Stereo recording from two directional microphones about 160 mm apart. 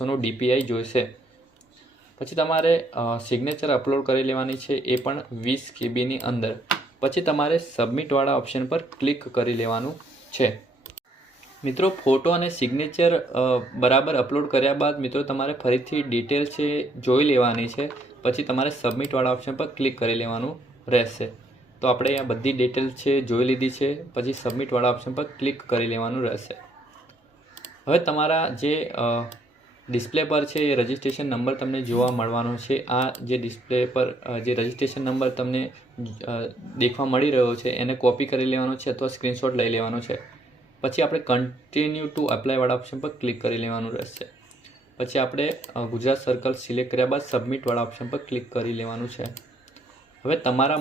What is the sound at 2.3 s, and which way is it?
Speech, 40° left (ahead or behind).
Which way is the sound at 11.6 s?
40° left (ahead or behind).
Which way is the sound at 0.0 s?
40° left (ahead or behind).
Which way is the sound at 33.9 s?
40° left (ahead or behind).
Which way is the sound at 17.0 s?
40° left (ahead or behind).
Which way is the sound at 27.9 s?
40° left (ahead or behind).